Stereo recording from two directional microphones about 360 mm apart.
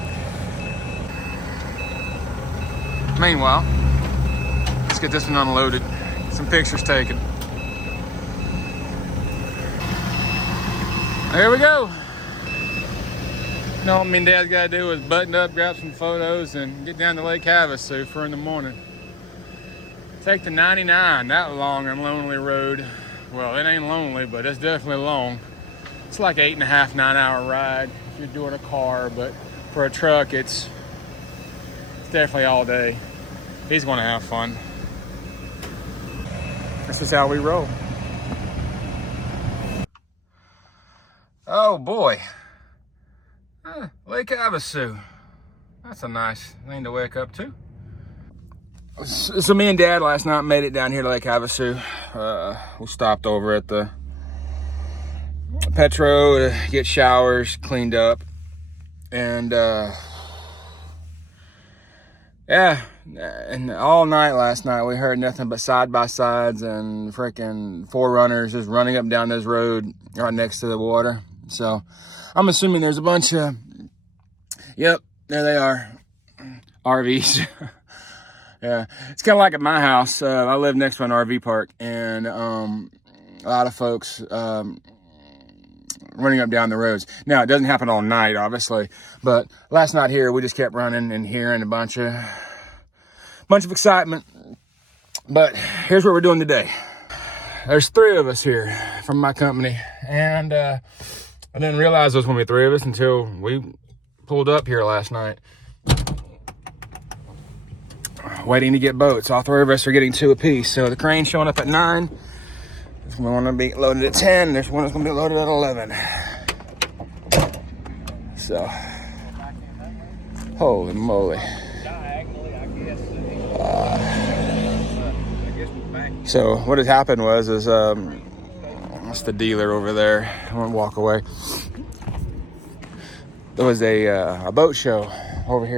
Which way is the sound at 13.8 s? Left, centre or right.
Centre.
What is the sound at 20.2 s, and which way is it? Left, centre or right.
Speech, centre.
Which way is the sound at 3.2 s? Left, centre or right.
Centre.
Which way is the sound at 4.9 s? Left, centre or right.
Centre.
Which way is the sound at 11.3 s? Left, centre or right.
Centre.